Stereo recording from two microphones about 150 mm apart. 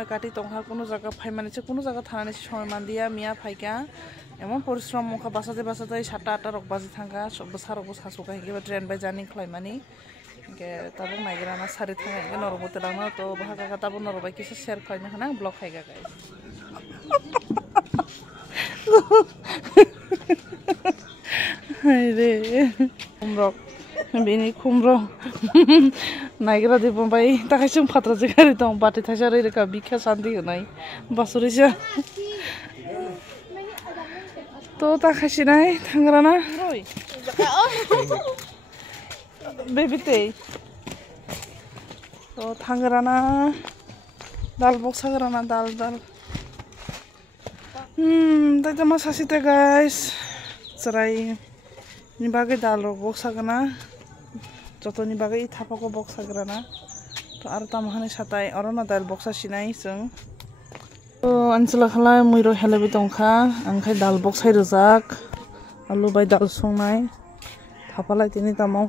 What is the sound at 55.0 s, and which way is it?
Speech, 15° left (ahead or behind).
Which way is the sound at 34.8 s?
15° right (ahead or behind).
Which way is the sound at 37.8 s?
15° left (ahead or behind).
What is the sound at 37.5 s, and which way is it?
Speech, 5° left (ahead or behind).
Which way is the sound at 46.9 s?
20° right (ahead or behind).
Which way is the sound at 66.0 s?
35° left (ahead or behind).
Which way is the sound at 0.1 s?
Centre (ahead or behind).